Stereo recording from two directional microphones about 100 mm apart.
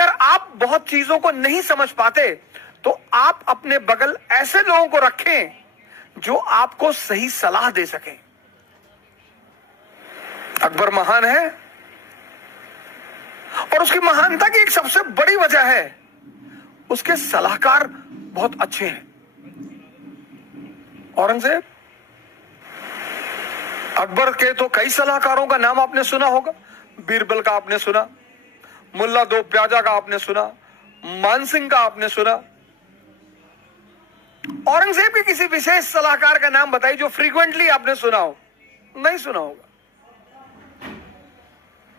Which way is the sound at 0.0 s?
30° right (ahead or behind).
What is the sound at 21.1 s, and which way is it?
Speech, 35° right (ahead or behind).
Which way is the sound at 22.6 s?
30° right (ahead or behind).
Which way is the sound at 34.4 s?
30° right (ahead or behind).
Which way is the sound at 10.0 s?
30° right (ahead or behind).